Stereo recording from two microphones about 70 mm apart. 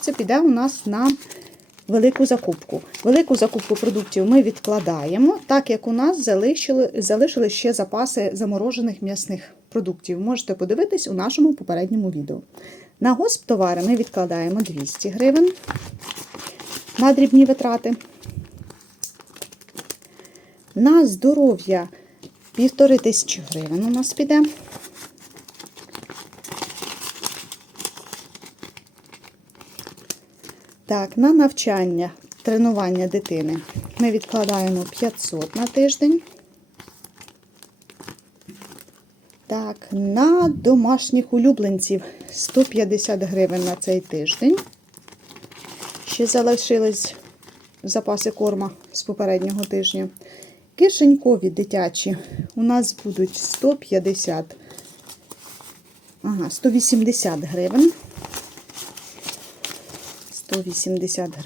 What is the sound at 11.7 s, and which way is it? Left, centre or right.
Speech, right.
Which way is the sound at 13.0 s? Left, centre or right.
Right.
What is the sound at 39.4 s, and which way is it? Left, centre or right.
Speech, right.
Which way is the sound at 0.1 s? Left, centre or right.
Centre.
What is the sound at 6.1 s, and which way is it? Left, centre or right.
Speech, centre.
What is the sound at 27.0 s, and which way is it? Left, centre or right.
Crumpling, centre.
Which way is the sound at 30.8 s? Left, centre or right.
Right.